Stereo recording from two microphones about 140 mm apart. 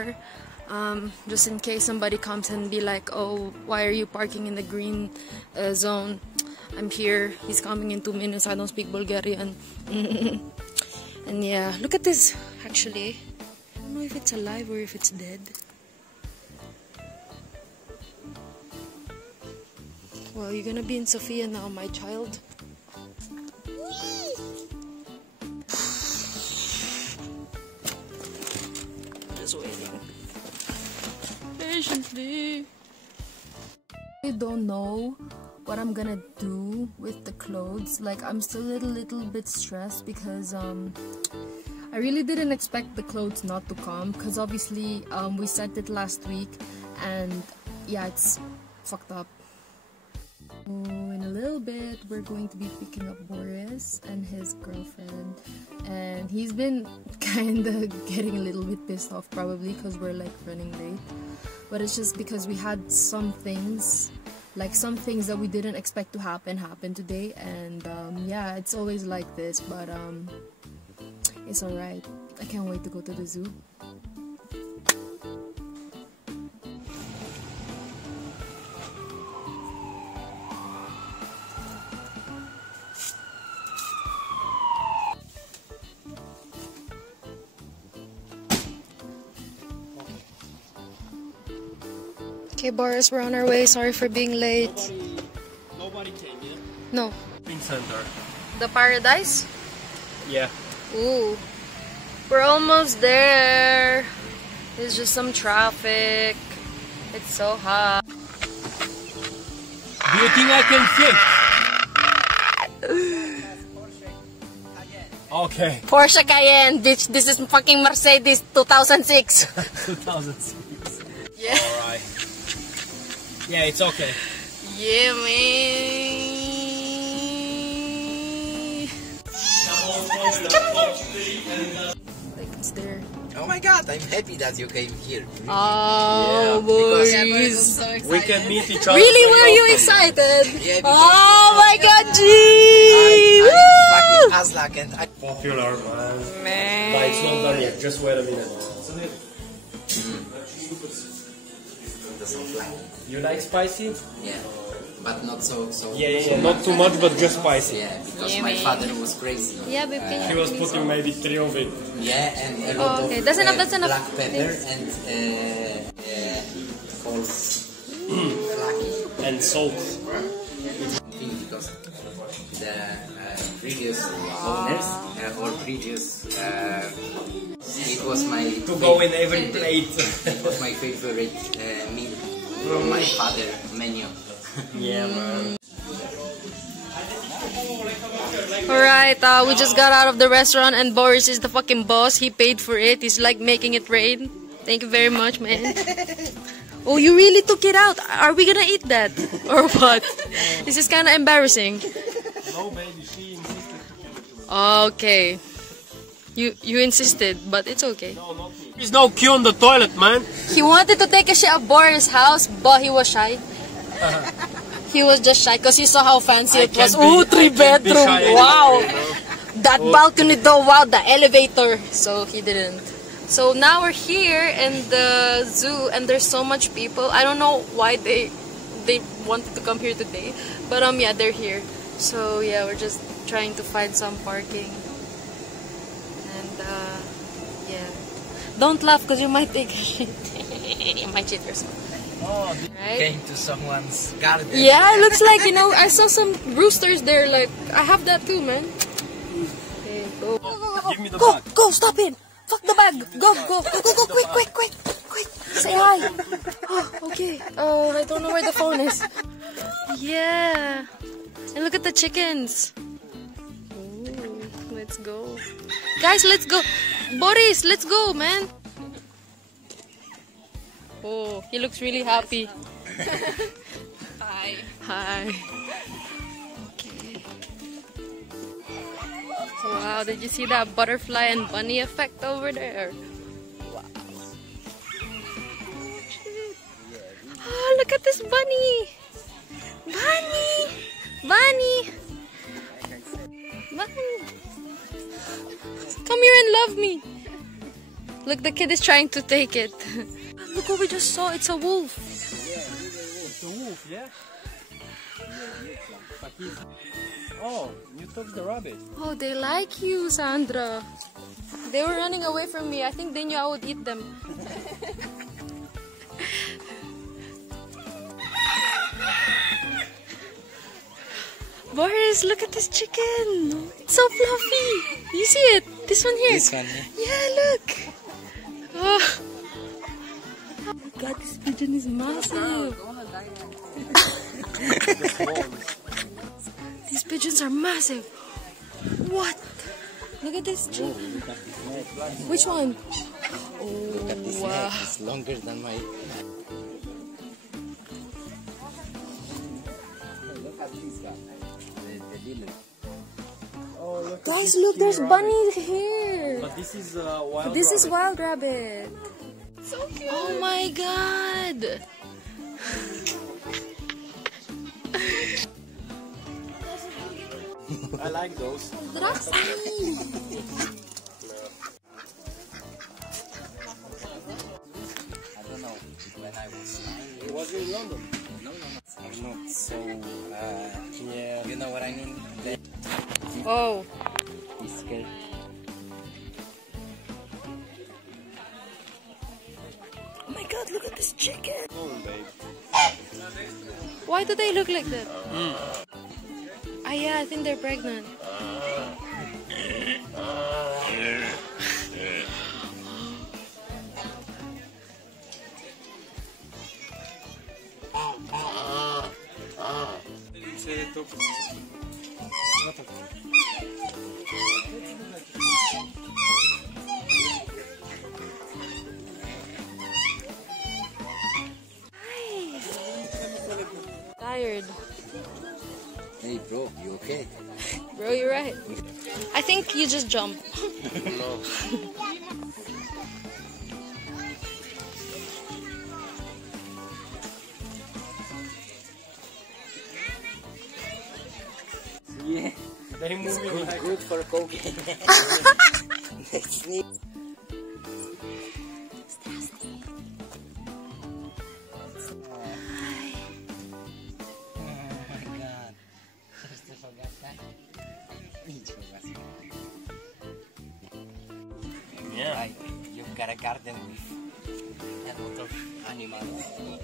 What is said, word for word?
um, just in case somebody comes and be like, oh, why are you parking in the green uh, zone? I'm here. He's coming in two minutes. I don't speak Bulgarian. And yeah, look at this. Actually, I don't know if it's alive or if it's dead. Well, you're gonna be in Sofia now, my child. Just waiting patiently. I don't know what I'm gonna do with the clothes. Like, I'm still a little, little bit stressed because um I really didn't expect the clothes not to come, because obviously um we sent it last week and yeah, it's fucked up. So in a little bit we're going to be picking up Boris and his girlfriend, and he's been kind of getting a little bit pissed off probably because we're like running late, but it's just because we had some things Like some things that we didn't expect to happen happen today, and um, yeah, it's always like this, but um, it's alright. I can't wait to go to the zoo. Okay, Boris, we're on our way. Sorry for being late. Nobody, nobody came yet? No. Shopping center. The Paradise? Yeah. Ooh. We're almost there. There's just some traffic. It's so hot. Do you think I can fit? Okay. Porsche Cayenne, bitch. This is fucking Mercedes two thousand six. two thousand six. Yeah. Alright. Yeah, it's okay. Yeah, man. Like it's there. Oh my god, I'm happy that you came here. Oh, yeah, boys. So we can meet each other. Really, were you excited? Yeah, oh my god, gee! I'm, I'm fucking Aslak and I... Popular, man. Man. But it's not done yet, just wait a minute. You like spicy? Yeah, but not so so. Yeah, yeah, yeah. Not too much, but just spicy. Yeah, because yeah, my man. father was crazy. Yeah, but uh, he was putting maybe three of it. Yeah, and a lot oh, okay. of that's enough, that's enough. black pepper yes. and uh, uh, called and salt. Because the uh, previous owners uh, or previous. Uh, it was my to go in every plate. It was my favorite uh, meal. From my father menu. Yeah, man. Alright, uh, we just got out of the restaurant and Boris is the fucking boss. He paid for it. He's like making it rain. Thank you very much, man. Oh, you really took it out. Are we gonna eat that? Or what? This is kind of embarrassing. No, baby, she insisted. Okay. You, you insisted, but it's okay. No, not me. There's no queue on the toilet, man. He wanted to take a shit at Boris' house, but he was shy. Uh-huh. He was just shy because he saw how fancy I it was. Oh, three bedroom. Wow. Anyway, no? That oh. balcony though, wow, the elevator. So he didn't. So now we're here in the zoo and there's so much people. I don't know why they they wanted to come here today. But um yeah, they're here. So yeah, we're just trying to find some parking. And uh, yeah, don't laugh because you might take a shit. You might shit yourself. Oh, right? Came to someone's garden. Yeah, it looks like, you know, I saw some roosters there. Like, I have that too, man. Okay, go. Go, go, go, go. Give me the go, bag. Go, stop it. Fuck the bag. Go, go, go, go, go, quick, quick, quick, quick. Say hi. Oh, okay. Uh, I don't know where the phone is. Yeah. And look at the chickens. Ooh, let's go. Guys, let's go. Boris, let's go, man. Oh, he looks really happy. Hi. Hi. Okay. Wow, did you see that butterfly and bunny effect over there? Wow. Oh, look at this bunny. Bunny. Bunny. Bunny. Come here and love me. Look, the kid is trying to take it. Look what we just saw. It's a wolf. Yeah, it's a wolf, yeah? Oh, you took the rabbit. Oh, they like you, Sandra. They were running away from me. I think they knew I would eat them. Boris, look at this chicken. It's so fluffy. You see it? This one here. This one, yeah. Yeah, look. Oh. God, this pigeon is massive. These pigeons are massive. What? Look at this chicken. Which one? Oh, look at this wow. Neck. It's longer than my... Look at this guy. Oh, look. Guys, look, there's bunny here. But this is uh, wild This rabbit. is wild rabbit. So cute. Oh my god. I like those. I don't know. When I was it was in London. No, no, no. I'm not so uh yeah, you know what I mean? Oh. He's scared. Oh my god, look at this chicken! Oh, babe. Why do they look like that? Mm. Ah yeah, I think they're pregnant. Tired. Hey bro, you okay? Bro, you're right. I think you just jumped. No. Yeah, they move good, like good for cocaine. It's neat. Yeah. Right. You've got a garden with a lot of animals.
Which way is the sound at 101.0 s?
5° right (ahead or behind).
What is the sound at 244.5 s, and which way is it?
A woman's voice, 45° left (ahead or behind).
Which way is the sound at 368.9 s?
35° left (ahead or behind).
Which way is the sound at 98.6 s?
5° left (ahead or behind).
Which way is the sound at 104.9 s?
35° left (ahead or behind).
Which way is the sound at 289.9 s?
15° left (ahead or behind).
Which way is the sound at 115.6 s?
25° left (ahead or behind).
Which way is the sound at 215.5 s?
35° left (ahead or behind).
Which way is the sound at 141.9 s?
25° left (ahead or behind).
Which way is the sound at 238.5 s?
45° left (ahead or behind).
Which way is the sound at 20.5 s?
20° left (ahead or behind).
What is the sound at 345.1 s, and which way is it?
Speech, 80° right.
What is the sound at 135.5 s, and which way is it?
A woman's voice, 30° left (ahead or behind).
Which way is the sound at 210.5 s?
25° left (ahead or behind).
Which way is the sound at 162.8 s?
5° left (ahead or behind).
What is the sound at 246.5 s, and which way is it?
Speech, 90° left.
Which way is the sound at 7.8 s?
35° left (ahead or behind).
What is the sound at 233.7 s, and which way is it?
A woman's voice, 20° left (ahead or behind).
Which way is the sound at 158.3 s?
5° left (ahead or behind).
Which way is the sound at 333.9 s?
25° left (ahead or behind).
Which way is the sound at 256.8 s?
20° left (ahead or behind).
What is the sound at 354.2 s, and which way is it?
A child's voice, 30° left (ahead or behind).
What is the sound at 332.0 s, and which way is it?
Speech, 40° left (ahead or behind).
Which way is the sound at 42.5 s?
Centre (ahead or behind).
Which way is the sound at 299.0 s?
25° left (ahead or behind).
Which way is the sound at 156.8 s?
45° right (ahead or behind).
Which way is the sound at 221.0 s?
55° left (ahead or behind).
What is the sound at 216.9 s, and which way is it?
Music, 45° left (ahead or behind).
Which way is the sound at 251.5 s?
30° left (ahead or behind).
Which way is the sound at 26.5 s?
35° left (ahead or behind).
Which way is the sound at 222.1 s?
15° left (ahead or behind).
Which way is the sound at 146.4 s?
10° left (ahead or behind).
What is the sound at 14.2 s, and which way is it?
Speech, 15° left (ahead or behind).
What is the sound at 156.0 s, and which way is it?
A man's voice, 60° right (ahead or behind).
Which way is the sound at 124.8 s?
5° right (ahead or behind).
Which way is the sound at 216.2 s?
50° left (ahead or behind).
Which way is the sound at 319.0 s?
20° left (ahead or behind).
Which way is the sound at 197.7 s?
20° left (ahead or behind).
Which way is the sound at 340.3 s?
10° left (ahead or behind).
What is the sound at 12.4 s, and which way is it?
Speech, 10° left (ahead or behind).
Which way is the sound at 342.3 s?
30° right (ahead or behind).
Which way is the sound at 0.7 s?
20° left (ahead or behind).